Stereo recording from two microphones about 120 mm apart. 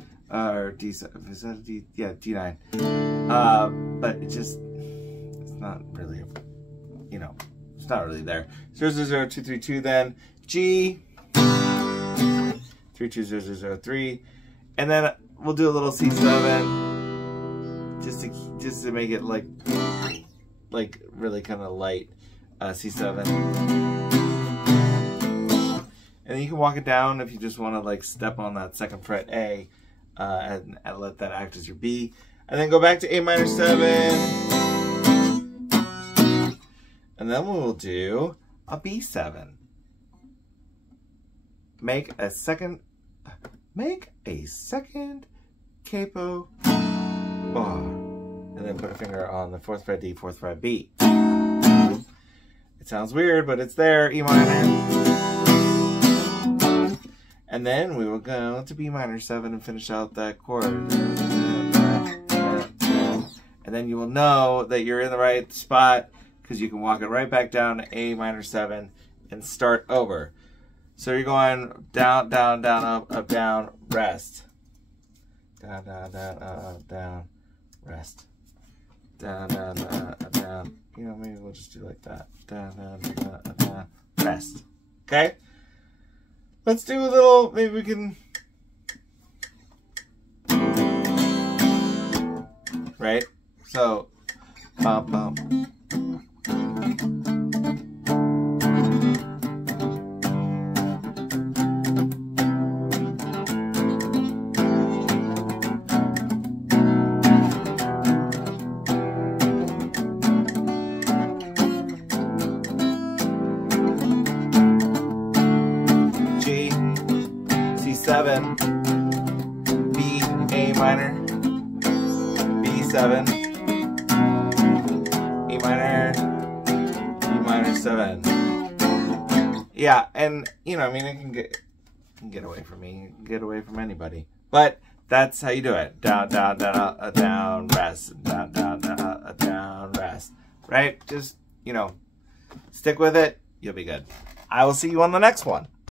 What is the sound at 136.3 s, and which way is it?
Music, 5° left (ahead or behind).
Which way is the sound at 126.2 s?
30° left (ahead or behind).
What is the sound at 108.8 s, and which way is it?
Music, 25° left (ahead or behind).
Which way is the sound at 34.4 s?
35° left (ahead or behind).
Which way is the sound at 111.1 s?
20° left (ahead or behind).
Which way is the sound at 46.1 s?
5° left (ahead or behind).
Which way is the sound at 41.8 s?
20° left (ahead or behind).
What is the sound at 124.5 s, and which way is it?
Music, 25° left (ahead or behind).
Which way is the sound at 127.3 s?
Centre (ahead or behind).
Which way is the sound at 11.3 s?
30° left (ahead or behind).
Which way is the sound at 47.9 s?
25° left (ahead or behind).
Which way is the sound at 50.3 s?
15° left (ahead or behind).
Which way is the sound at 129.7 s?
5° left (ahead or behind).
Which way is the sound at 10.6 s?
10° left (ahead or behind).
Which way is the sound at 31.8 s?
Centre (ahead or behind).